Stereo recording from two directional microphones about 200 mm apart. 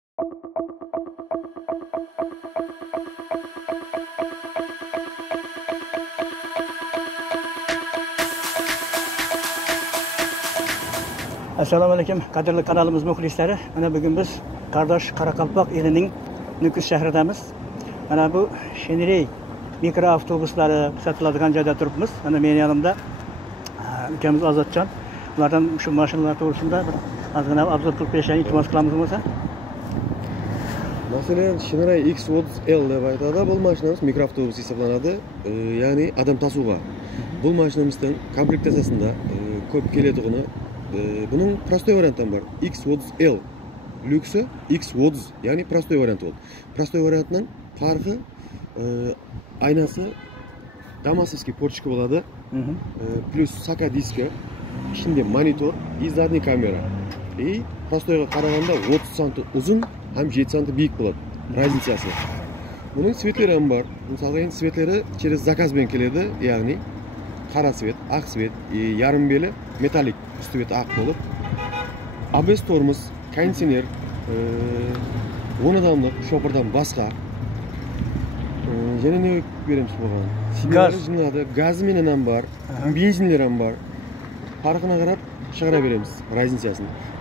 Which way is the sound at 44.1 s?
55° right (ahead or behind).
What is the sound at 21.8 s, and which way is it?
Speech, 35° right (ahead or behind).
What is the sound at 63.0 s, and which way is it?
Speech, 50° right (ahead or behind).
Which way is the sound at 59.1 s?
50° right (ahead or behind).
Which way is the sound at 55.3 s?
50° right (ahead or behind).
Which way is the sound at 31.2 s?
50° right (ahead or behind).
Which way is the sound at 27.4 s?
30° right (ahead or behind).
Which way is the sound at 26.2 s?
15° right (ahead or behind).